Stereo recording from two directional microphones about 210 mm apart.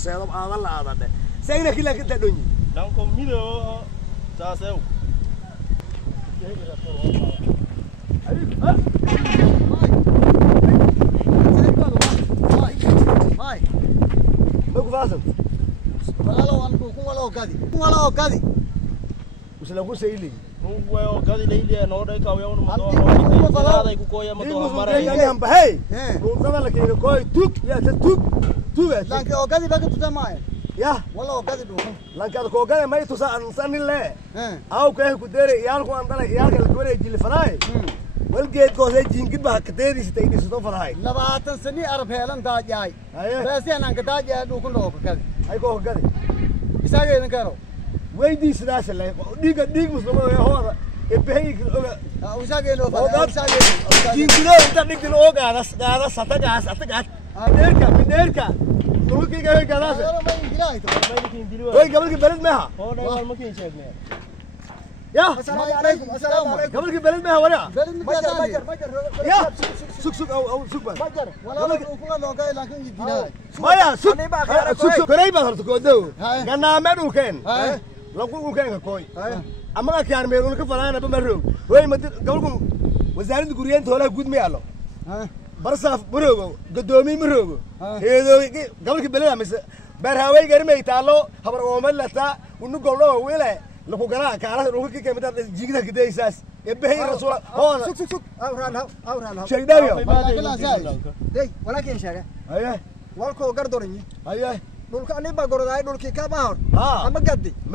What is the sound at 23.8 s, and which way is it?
Speech, 30° left (ahead or behind).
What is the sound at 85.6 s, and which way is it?
A man's voice, 15° right (ahead or behind).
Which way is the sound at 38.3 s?
15° right (ahead or behind).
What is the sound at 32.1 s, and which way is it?
A man's voice, 10° right (ahead or behind).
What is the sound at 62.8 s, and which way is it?
Speech, 30° left (ahead or behind).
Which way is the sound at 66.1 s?
35° left (ahead or behind).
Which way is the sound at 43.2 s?
10° right (ahead or behind).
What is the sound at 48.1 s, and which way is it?
A man's voice, 10° right (ahead or behind).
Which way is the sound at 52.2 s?
10° left (ahead or behind).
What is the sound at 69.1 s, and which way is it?
A man's voice, 20° right (ahead or behind).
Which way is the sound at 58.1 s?
5° right (ahead or behind).